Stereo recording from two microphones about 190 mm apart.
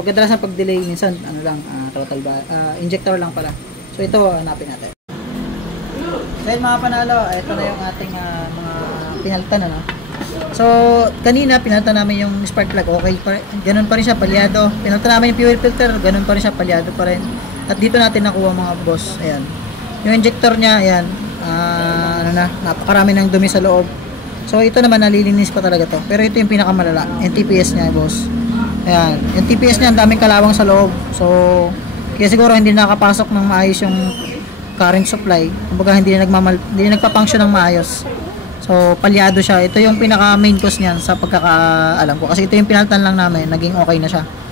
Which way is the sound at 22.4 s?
60° left (ahead or behind).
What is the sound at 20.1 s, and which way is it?
Speech, 70° left (ahead or behind).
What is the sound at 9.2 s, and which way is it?
A woman's voice, 40° left (ahead or behind).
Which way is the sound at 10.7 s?
70° left (ahead or behind).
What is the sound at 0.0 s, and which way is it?
Speech, 60° left (ahead or behind).